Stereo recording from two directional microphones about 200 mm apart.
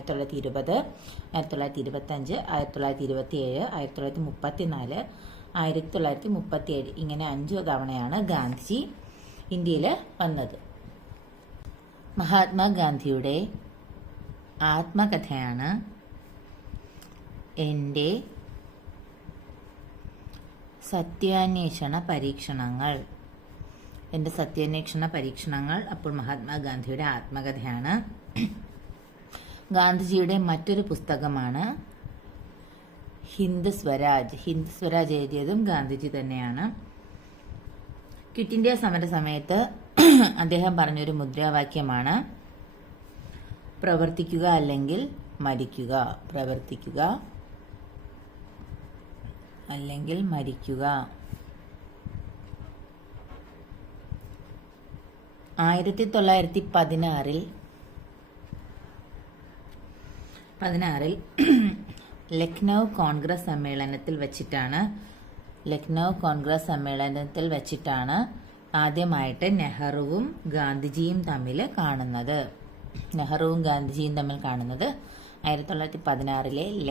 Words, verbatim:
ആയിരത്തി തൊള്ളായിരത്തി ഇരുപത് ആയിരത്തി തൊള്ളായിരത്തി ഇരുപത്തഞ്ച് ആയിരത്തി തൊള്ളായിരത്തി ഇരുപത്തി ഏഴ് ആയിരത്തി തൊള്ളായിരത്തി മുപ്പത്തി നാല് ആയിരത്തി തൊള്ളായിരത്തി മുപ്പത്തി ഏഴ് ഇങ്ങനെ അഞ്ചു തവണയാണ് ഗാന്ധിജി ഇന്ത്യയിൽ വന്നത്. മഹാത്മാഗാന്ധിയുടെ ആത്മകഥയാണ് എൻ്റെ സത്യാന്വേഷണ പരീക്ഷണങ്ങൾ. എൻ്റെ സത്യാന്വേഷണ പരീക്ഷണങ്ങൾ അപ്പോൾ മഹാത്മാഗാന്ധിയുടെ ആത്മകഥയാണ്. ഗാന്ധിജിയുടെ മറ്റൊരു പുസ്തകമാണ് ഹിന്ദ് സ്വരാജ്. ഹിന്ദ് സ്വരാജ് എഴുതിയതും ഗാന്ധിജി തന്നെയാണ്. ക്വിറ്റ് ഇന്ത്യ സമര സമയത്ത് അദ്ദേഹം പറഞ്ഞൊരു മുദ്രാവാക്യമാണ് പ്രവർത്തിക്കുക അല്ലെങ്കിൽ മരിക്കുക. പ്രവർത്തിക്കുക അല്ലെങ്കിൽ മരിക്കുക. ആയിരത്തി തൊള്ളായിരത്തി പതിനാറിൽ പതിനാറിൽ ലക്നൗ കോൺഗ്രസ് സമ്മേളനത്തിൽ വച്ചിട്ടാണ് ലക്നൗ കോൺഗ്രസ് സമ്മേളനത്തിൽ വച്ചിട്ടാണ് ആദ്യമായിട്ട് നെഹ്റുവും ഗാന്ധിജിയും തമ്മിൽ കാണുന്നത്. നെഹ്റുവും ഗാന്ധിജിയും തമ്മിൽ കാണുന്നത് ആയിരത്തി തൊള്ളായിരത്തി പതിനാറിലെ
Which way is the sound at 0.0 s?
30° right (ahead or behind).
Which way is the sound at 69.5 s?
45° right (ahead or behind).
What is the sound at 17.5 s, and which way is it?
A woman's voice, 35° right (ahead or behind).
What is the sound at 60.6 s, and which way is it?
A woman's voice, 50° right (ahead or behind).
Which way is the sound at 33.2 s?
35° right (ahead or behind).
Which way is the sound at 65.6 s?
30° right (ahead or behind).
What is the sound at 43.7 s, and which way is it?
Speech, 45° right (ahead or behind).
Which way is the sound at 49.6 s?
30° right (ahead or behind).